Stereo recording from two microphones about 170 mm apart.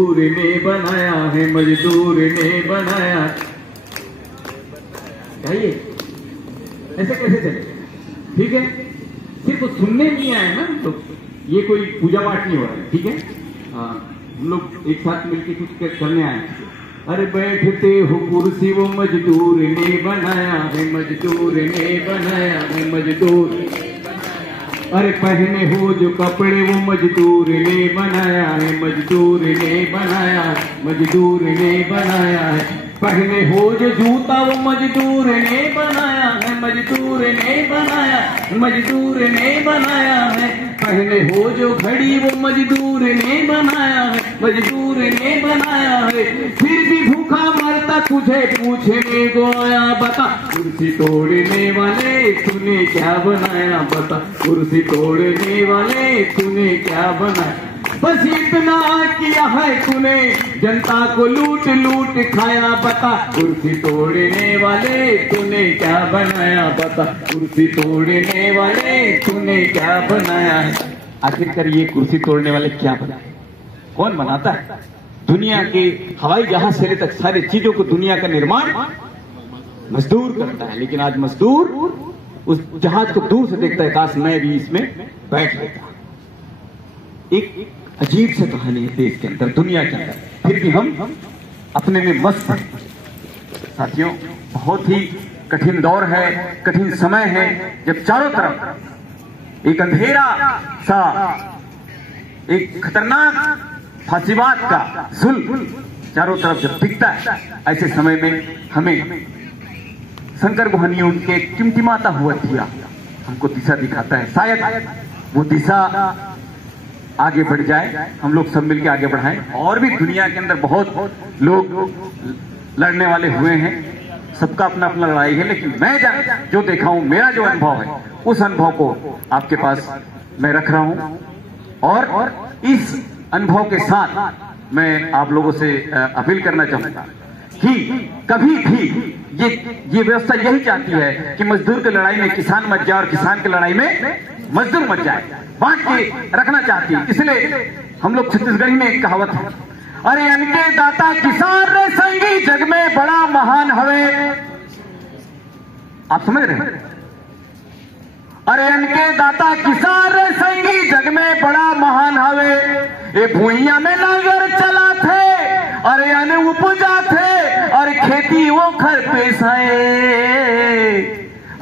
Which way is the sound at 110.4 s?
5° right (ahead or behind).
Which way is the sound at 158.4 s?
5° right (ahead or behind).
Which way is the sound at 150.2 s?
10° right (ahead or behind).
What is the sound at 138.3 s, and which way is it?
A man's voice, 5° right (ahead or behind).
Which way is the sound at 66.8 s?
70° right (ahead or behind).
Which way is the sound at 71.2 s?
15° right (ahead or behind).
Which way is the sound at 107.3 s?
5° right (ahead or behind).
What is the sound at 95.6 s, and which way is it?
A man's voice, 5° right (ahead or behind).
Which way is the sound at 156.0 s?
5° right (ahead or behind).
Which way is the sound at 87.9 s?
10° right (ahead or behind).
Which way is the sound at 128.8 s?
5° right (ahead or behind).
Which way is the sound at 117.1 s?
10° right (ahead or behind).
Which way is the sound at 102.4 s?
5° right (ahead or behind).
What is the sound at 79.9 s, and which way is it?
A man's voice, 15° right (ahead or behind).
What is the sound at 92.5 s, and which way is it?
A man's voice, centre (ahead or behind).